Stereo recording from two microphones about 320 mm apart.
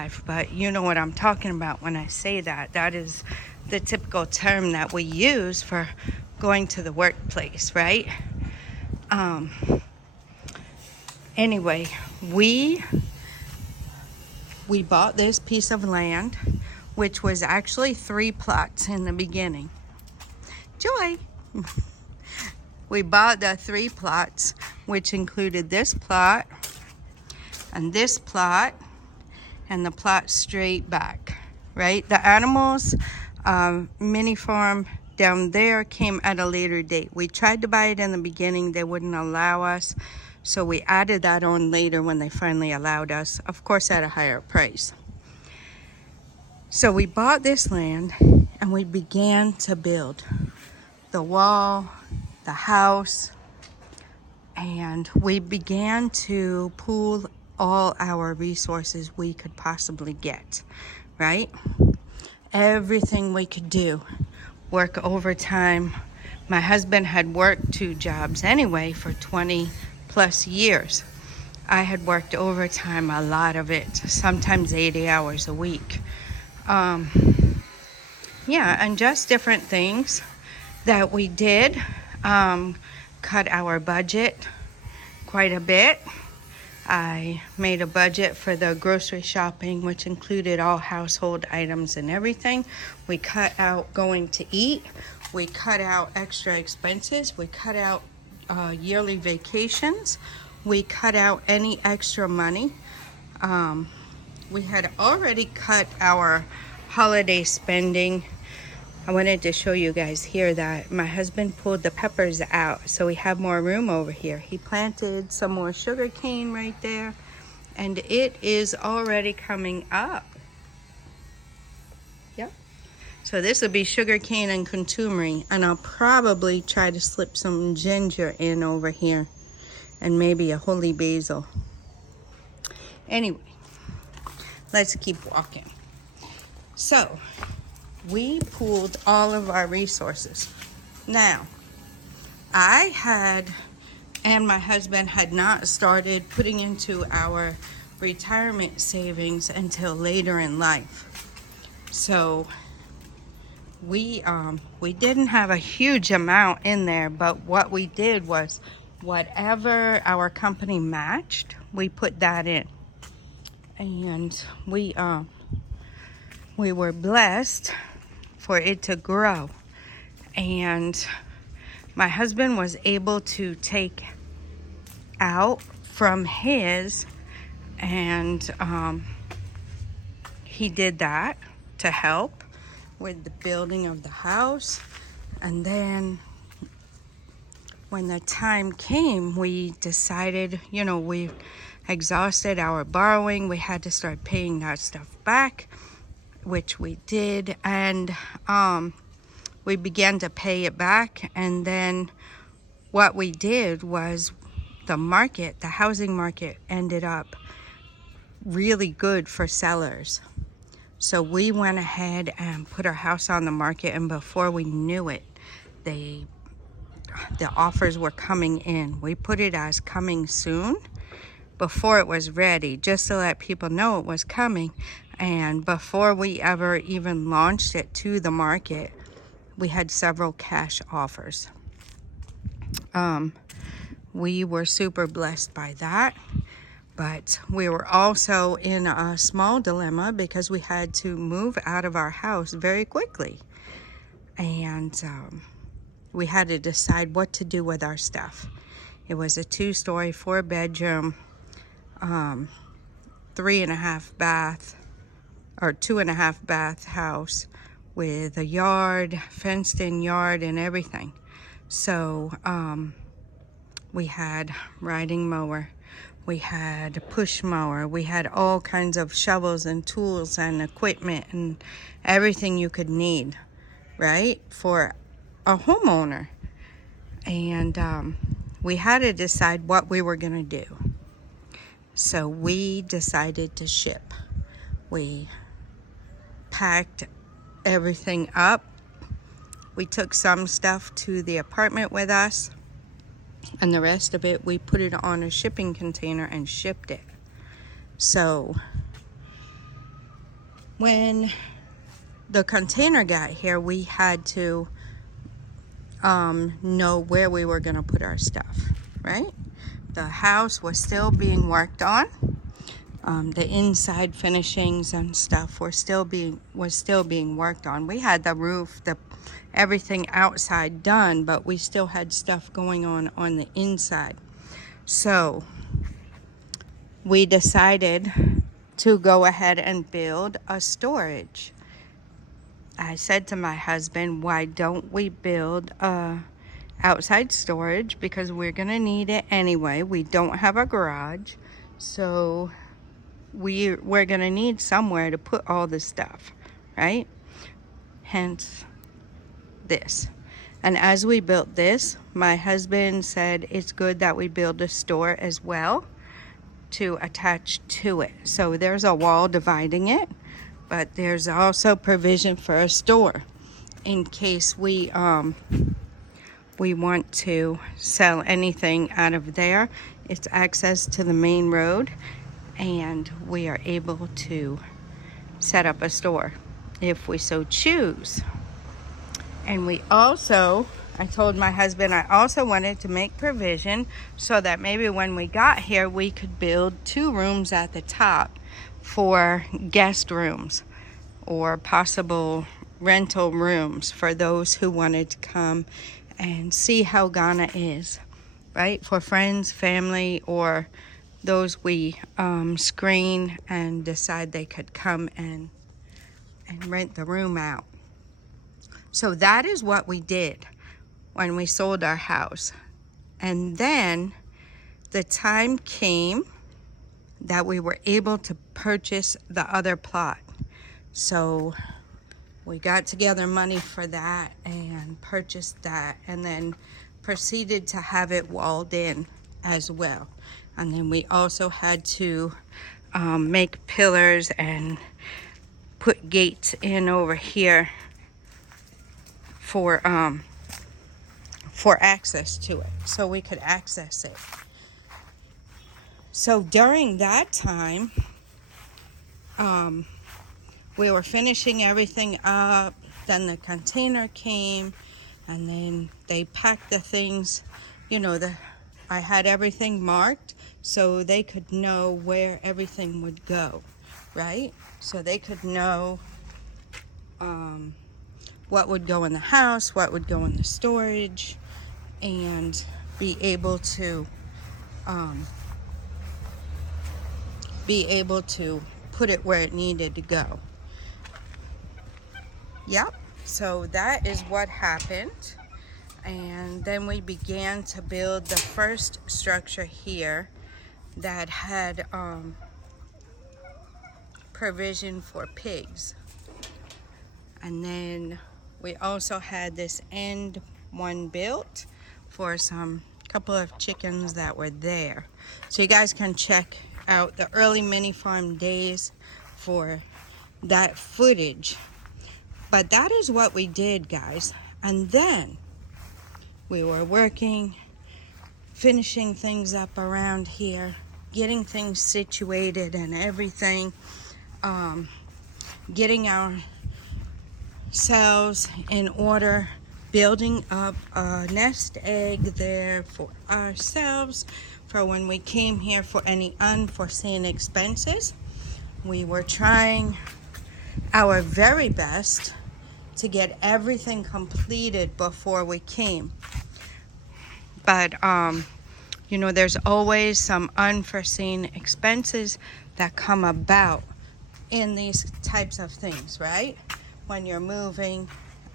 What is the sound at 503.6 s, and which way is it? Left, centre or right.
Speech, centre.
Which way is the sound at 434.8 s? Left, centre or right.
Centre.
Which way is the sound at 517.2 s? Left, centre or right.
Right.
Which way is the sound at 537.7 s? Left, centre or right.
Centre.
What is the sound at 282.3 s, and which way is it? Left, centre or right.
A woman's voice, centre.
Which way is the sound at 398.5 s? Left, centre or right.
Centre.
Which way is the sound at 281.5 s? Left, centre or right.
Centre.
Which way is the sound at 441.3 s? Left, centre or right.
Centre.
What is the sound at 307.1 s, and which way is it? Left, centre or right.
Speech, centre.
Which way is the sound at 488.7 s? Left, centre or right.
Centre.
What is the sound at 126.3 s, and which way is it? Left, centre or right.
Speech, centre.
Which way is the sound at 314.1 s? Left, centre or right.
Centre.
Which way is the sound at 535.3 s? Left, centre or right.
Right.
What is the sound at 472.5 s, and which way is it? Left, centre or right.
Speech, centre.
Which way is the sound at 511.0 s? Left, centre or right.
Centre.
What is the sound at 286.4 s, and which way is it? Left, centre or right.
A woman's voice, centre.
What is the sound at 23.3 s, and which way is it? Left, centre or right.
A woman's voice, centre.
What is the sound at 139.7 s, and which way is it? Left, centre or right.
A woman's voice, centre.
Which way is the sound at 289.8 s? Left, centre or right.
Centre.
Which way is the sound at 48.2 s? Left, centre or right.
Centre.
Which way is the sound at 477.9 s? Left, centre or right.
Centre.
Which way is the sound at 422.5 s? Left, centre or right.
Centre.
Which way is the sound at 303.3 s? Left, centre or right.
Centre.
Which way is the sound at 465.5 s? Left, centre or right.
Centre.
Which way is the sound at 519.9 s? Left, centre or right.
Centre.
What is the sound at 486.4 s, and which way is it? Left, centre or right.
Speech, centre.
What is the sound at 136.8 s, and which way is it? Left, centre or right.
Speech, centre.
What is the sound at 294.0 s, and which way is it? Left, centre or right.
Speech, centre.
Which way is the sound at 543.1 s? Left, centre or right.
Centre.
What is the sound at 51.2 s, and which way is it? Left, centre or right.
A man's voice, centre.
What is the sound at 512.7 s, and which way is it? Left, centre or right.
Speech, centre.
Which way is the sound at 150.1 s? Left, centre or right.
Centre.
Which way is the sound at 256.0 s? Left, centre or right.
Centre.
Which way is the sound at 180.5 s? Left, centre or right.
Centre.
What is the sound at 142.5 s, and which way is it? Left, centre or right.
A woman's voice, centre.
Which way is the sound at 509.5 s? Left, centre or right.
Left.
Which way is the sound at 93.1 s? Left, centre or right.
Centre.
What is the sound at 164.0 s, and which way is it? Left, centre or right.
Speech, centre.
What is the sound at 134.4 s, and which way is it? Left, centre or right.
A woman's voice, centre.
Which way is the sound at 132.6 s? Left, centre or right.
Centre.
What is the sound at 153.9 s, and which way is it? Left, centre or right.
A woman's voice, centre.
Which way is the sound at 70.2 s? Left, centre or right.
Centre.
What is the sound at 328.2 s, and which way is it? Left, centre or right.
A woman's voice, centre.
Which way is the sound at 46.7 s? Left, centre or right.
Centre.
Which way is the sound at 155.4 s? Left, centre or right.
Centre.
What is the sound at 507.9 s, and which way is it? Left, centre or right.
Speech, centre.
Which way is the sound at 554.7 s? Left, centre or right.
Centre.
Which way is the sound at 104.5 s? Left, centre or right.
Centre.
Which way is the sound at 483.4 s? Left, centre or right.
Centre.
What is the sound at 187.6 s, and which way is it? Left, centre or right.
Speech, centre.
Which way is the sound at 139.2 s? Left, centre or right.
Centre.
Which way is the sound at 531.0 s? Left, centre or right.
Centre.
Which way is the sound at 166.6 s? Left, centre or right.
Centre.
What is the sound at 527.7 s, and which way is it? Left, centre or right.
Speech, centre.